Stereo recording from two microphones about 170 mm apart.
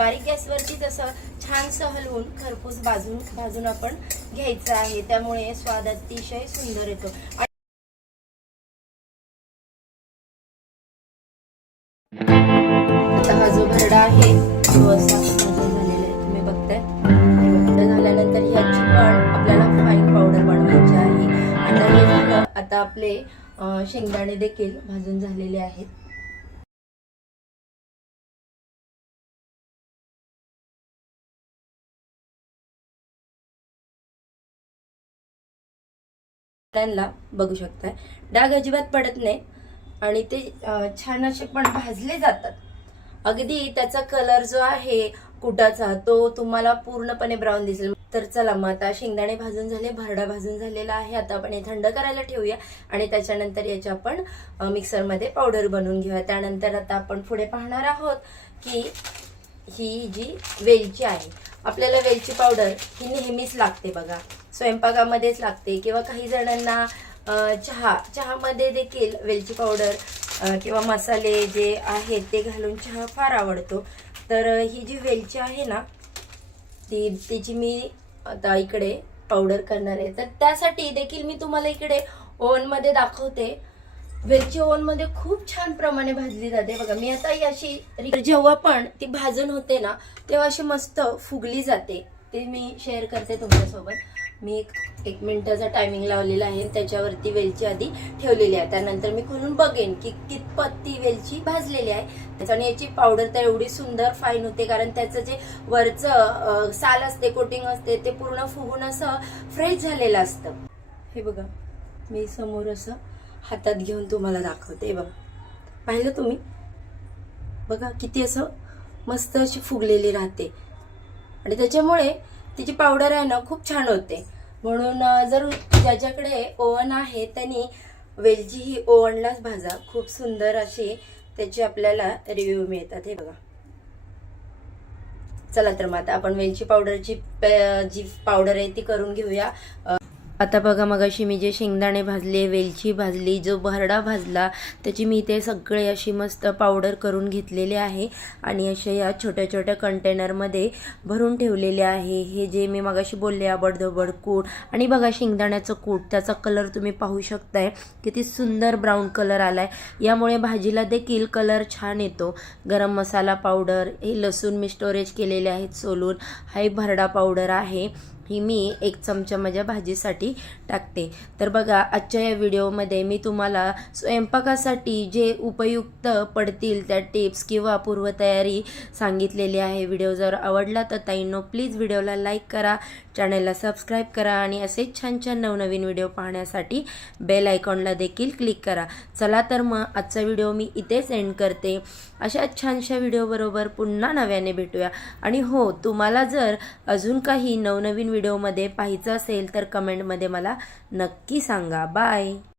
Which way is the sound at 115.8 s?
10° right (ahead or behind).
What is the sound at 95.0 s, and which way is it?
A woman's voice, 20° right (ahead or behind).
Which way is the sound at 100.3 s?
15° right (ahead or behind).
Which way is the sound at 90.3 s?
25° right (ahead or behind).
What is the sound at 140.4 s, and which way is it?
A woman's voice, 5° left (ahead or behind).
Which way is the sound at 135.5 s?
10° right (ahead or behind).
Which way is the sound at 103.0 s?
20° right (ahead or behind).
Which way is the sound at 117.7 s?
15° right (ahead or behind).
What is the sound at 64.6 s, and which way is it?
Speech, 15° right (ahead or behind).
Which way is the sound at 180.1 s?
5° left (ahead or behind).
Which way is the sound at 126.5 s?
25° right (ahead or behind).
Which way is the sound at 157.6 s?
10° left (ahead or behind).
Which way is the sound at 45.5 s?
15° right (ahead or behind).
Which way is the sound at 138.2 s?
5° right (ahead or behind).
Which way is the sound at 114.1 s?
20° right (ahead or behind).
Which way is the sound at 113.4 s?
30° right (ahead or behind).